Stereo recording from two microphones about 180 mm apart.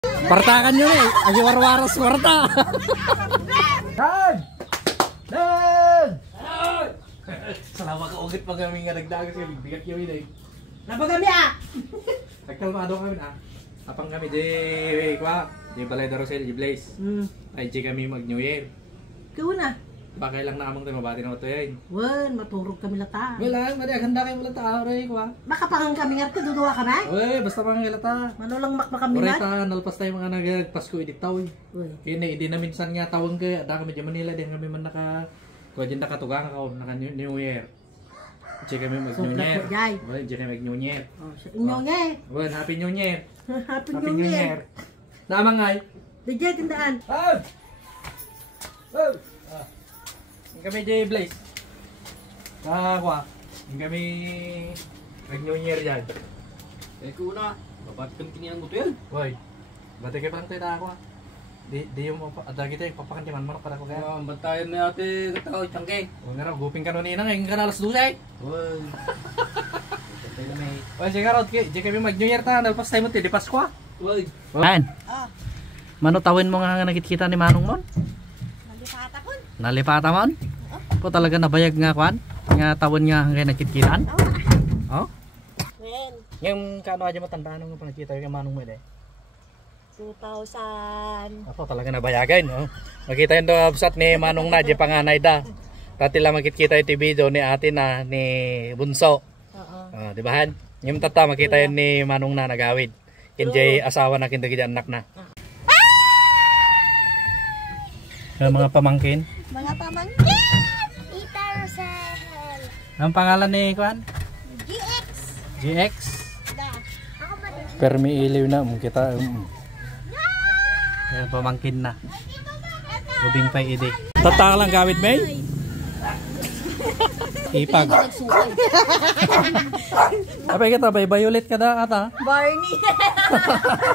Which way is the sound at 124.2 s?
45° right (ahead or behind).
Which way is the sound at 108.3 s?
65° right (ahead or behind).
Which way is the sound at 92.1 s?
10° right (ahead or behind).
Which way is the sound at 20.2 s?
25° right (ahead or behind).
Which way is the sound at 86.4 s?
10° right (ahead or behind).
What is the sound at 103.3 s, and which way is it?
Speech, 5° right (ahead or behind).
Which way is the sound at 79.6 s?
5° right (ahead or behind).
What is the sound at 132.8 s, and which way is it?
Speech, 25° right (ahead or behind).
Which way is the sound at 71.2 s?
30° right (ahead or behind).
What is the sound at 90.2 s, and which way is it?
Speech, 5° left (ahead or behind).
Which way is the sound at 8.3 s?
20° right (ahead or behind).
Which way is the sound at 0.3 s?
25° right (ahead or behind).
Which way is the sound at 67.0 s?
25° right (ahead or behind).